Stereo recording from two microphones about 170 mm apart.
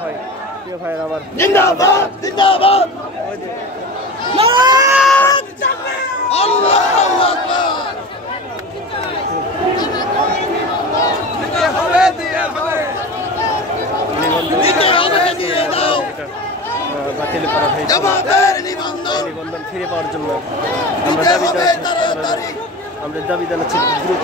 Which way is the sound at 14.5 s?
35° left (ahead or behind).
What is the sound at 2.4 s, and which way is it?
Speech, 35° left (ahead or behind).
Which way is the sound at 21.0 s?
25° left (ahead or behind).